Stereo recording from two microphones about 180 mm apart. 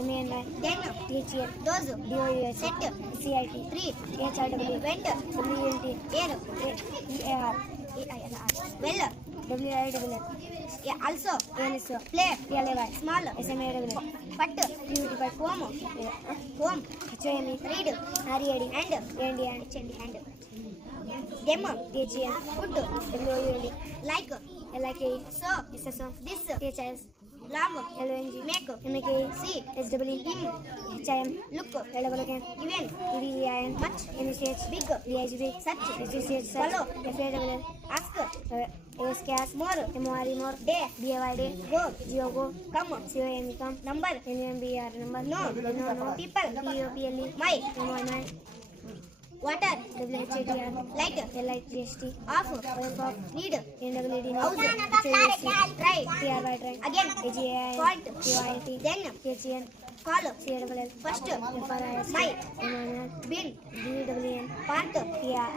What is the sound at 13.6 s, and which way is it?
A child's voice, 10° left (ahead or behind).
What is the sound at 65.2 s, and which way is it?
Speech, 15° left (ahead or behind).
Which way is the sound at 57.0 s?
20° right (ahead or behind).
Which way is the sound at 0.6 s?
5° right (ahead or behind).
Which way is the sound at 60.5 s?
15° left (ahead or behind).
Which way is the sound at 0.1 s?
10° left (ahead or behind).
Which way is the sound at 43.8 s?
Centre (ahead or behind).